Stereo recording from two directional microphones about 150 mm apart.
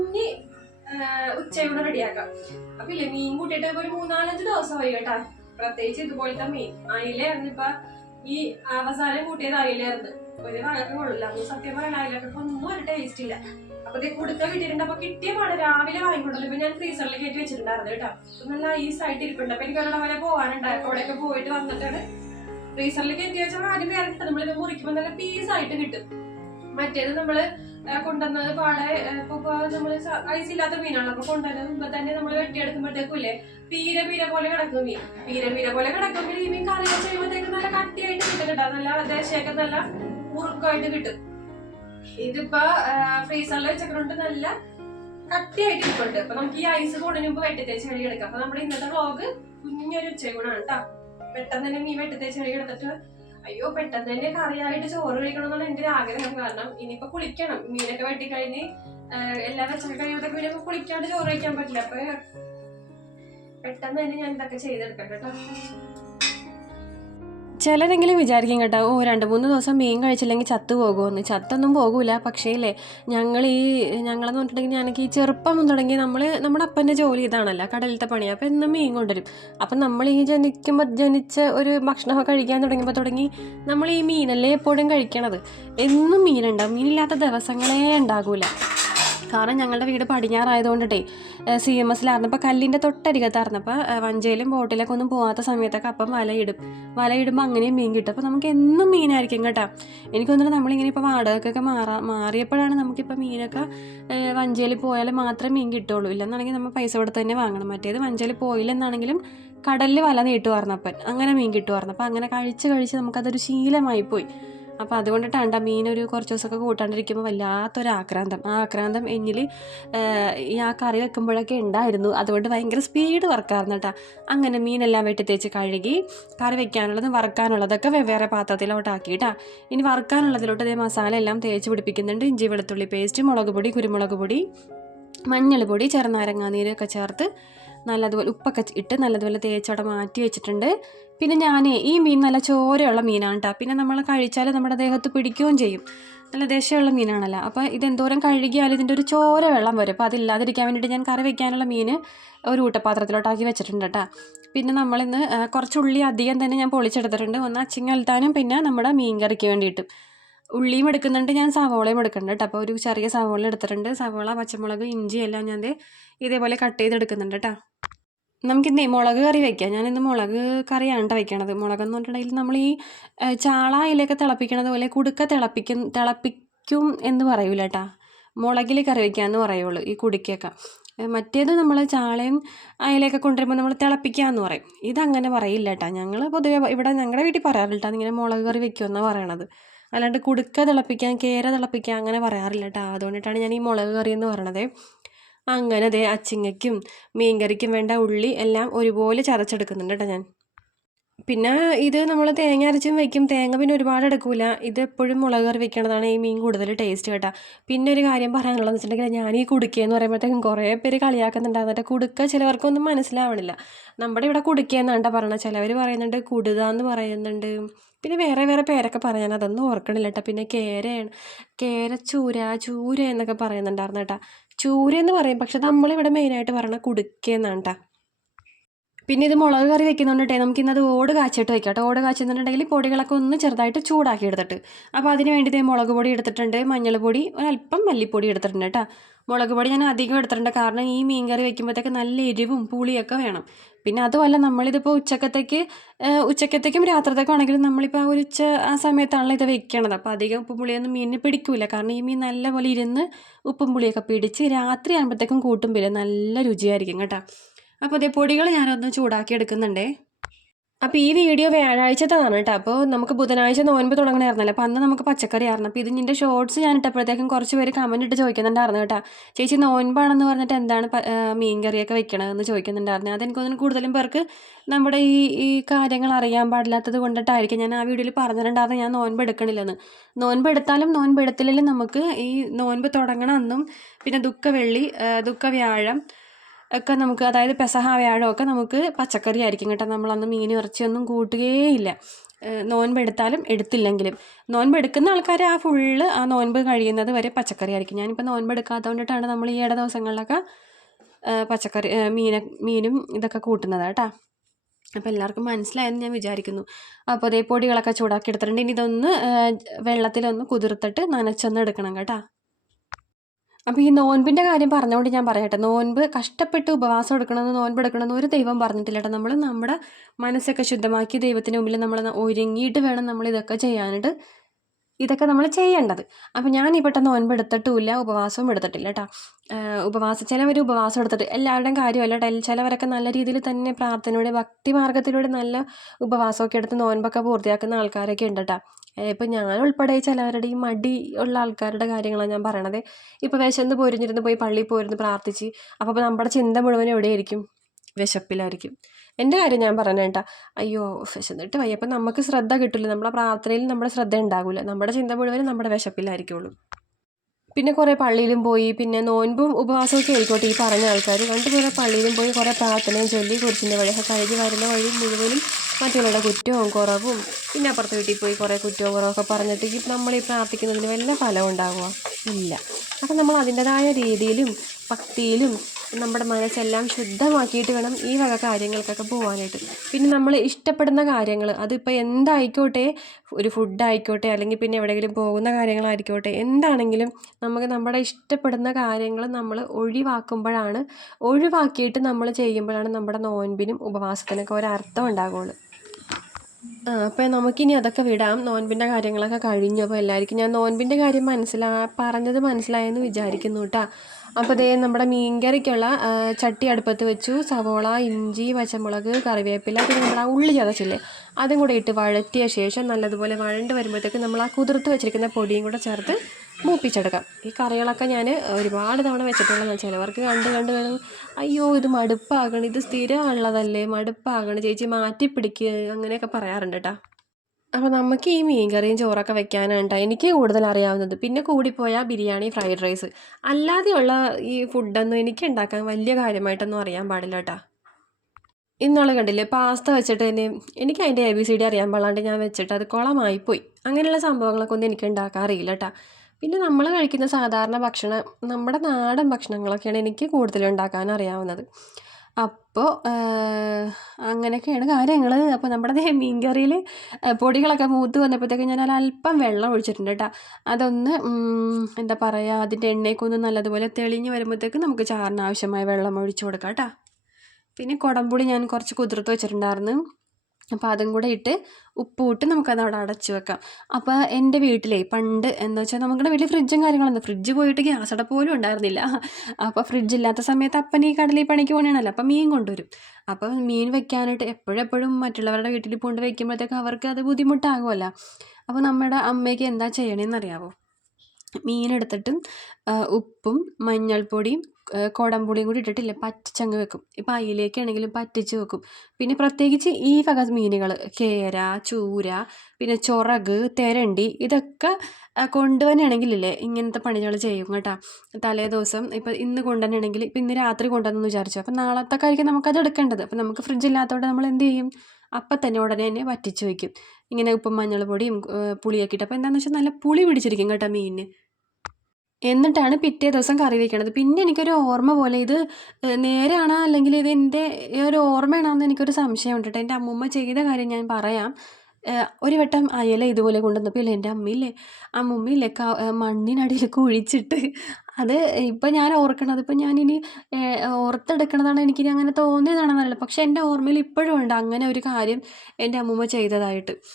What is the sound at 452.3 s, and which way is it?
Speech, 30° right (ahead or behind).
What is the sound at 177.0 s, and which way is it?
Speech, 30° right (ahead or behind).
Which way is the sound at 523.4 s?
40° right (ahead or behind).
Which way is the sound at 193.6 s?
30° right (ahead or behind).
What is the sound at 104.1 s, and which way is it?
Speech, 35° right (ahead or behind).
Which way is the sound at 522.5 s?
40° right (ahead or behind).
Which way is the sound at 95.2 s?
30° right (ahead or behind).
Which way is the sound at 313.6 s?
40° right (ahead or behind).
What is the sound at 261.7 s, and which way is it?
A woman's voice, 45° right (ahead or behind).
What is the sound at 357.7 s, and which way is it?
Frying, 35° right (ahead or behind).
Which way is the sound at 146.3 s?
55° right (ahead or behind).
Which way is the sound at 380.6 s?
30° right (ahead or behind).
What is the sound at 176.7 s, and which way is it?
Speech, 15° right (ahead or behind).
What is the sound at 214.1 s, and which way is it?
Speech, 40° right (ahead or behind).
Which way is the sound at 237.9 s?
40° right (ahead or behind).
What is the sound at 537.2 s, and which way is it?
Speech, 50° right (ahead or behind).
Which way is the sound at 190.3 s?
40° right (ahead or behind).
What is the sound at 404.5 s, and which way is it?
A woman's voice, 25° right (ahead or behind).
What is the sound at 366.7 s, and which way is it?
Frying, 30° right (ahead or behind).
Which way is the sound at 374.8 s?
35° right (ahead or behind).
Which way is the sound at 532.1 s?
40° right (ahead or behind).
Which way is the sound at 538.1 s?
40° right (ahead or behind).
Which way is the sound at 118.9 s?
45° right (ahead or behind).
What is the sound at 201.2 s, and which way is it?
Speech, 50° right (ahead or behind).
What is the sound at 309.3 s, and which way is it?
Speech, 35° right (ahead or behind).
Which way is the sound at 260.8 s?
45° right (ahead or behind).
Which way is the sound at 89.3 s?
50° right (ahead or behind).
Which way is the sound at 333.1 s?
30° right (ahead or behind).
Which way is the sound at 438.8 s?
45° right (ahead or behind).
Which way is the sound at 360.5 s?
30° right (ahead or behind).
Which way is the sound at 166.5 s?
50° right (ahead or behind).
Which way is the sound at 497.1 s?
45° right (ahead or behind).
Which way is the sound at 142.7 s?
35° right (ahead or behind).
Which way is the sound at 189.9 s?
55° right (ahead or behind).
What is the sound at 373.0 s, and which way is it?
Stir, 45° right (ahead or behind).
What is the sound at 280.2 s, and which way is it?
A woman's voice, 25° right (ahead or behind).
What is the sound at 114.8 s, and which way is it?
Speech, 35° right (ahead or behind).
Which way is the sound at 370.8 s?
45° right (ahead or behind).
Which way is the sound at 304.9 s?
60° right (ahead or behind).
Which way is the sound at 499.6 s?
30° right (ahead or behind).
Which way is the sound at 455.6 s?
40° right (ahead or behind).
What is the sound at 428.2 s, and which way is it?
A woman's voice, 45° right (ahead or behind).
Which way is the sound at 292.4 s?
55° right (ahead or behind).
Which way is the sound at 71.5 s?
35° right (ahead or behind).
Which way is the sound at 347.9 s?
55° right (ahead or behind).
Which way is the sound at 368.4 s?
35° right (ahead or behind).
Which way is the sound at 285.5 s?
55° right (ahead or behind).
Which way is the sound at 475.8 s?
40° right (ahead or behind).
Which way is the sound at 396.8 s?
55° right (ahead or behind).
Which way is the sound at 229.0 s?
45° right (ahead or behind).